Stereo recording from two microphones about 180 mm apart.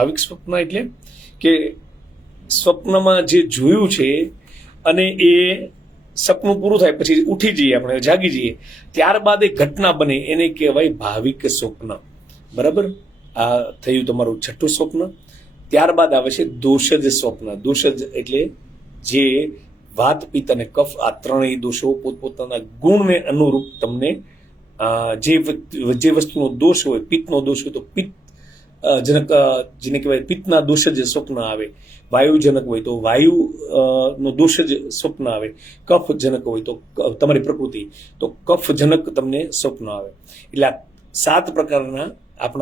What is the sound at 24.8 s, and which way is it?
A man's voice, 10° left (ahead or behind).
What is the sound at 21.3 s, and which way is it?
A man's voice, 10° left (ahead or behind).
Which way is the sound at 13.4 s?
5° left (ahead or behind).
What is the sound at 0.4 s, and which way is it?
Speech, 5° left (ahead or behind).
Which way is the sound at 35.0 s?
5° left (ahead or behind).